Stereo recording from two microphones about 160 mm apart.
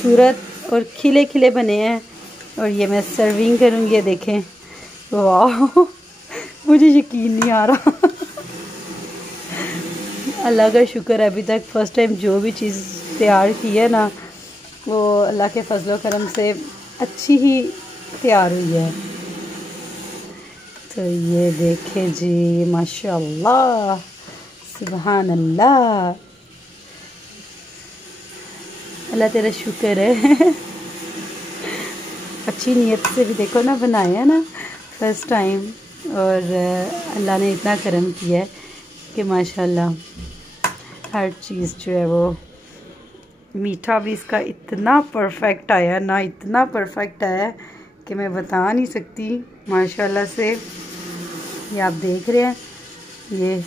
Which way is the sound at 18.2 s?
15° left (ahead or behind).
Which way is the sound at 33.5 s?
20° left (ahead or behind).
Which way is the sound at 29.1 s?
Centre (ahead or behind).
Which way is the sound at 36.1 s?
5° left (ahead or behind).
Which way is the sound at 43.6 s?
10° right (ahead or behind).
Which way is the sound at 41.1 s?
5° left (ahead or behind).